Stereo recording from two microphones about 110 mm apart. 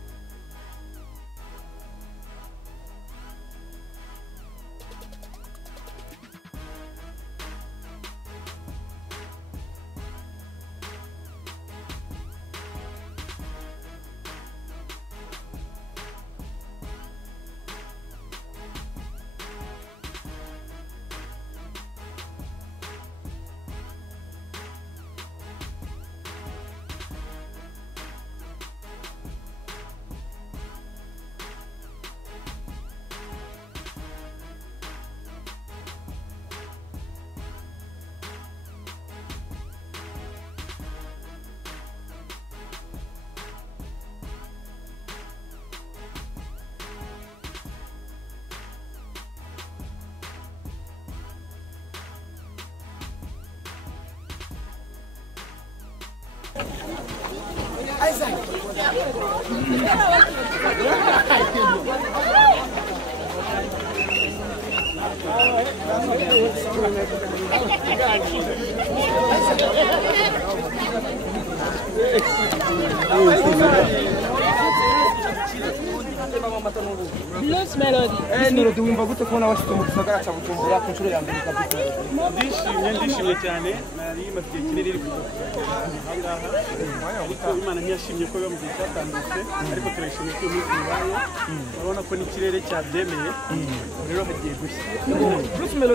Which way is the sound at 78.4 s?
15° left (ahead or behind).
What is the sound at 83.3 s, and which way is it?
Speech, centre (ahead or behind).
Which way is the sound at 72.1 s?
35° right (ahead or behind).